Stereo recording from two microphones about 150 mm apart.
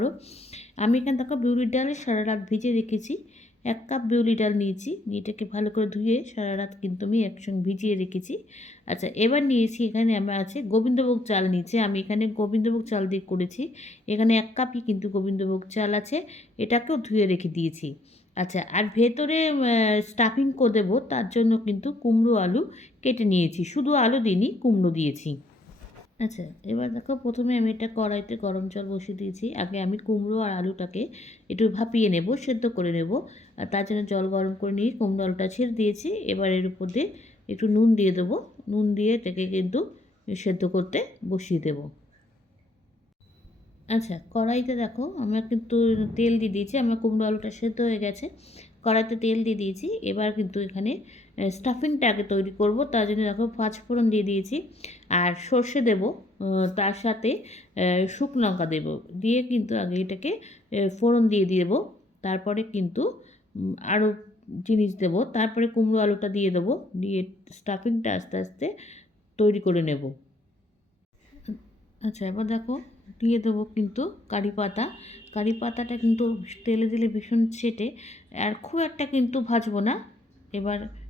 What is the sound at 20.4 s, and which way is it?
Speech, 50° left (ahead or behind).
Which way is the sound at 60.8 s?
50° left (ahead or behind).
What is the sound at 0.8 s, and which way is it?
Speech, 50° left (ahead or behind).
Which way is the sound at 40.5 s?
50° left (ahead or behind).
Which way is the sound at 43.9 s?
45° left (ahead or behind).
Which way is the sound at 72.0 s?
50° left (ahead or behind).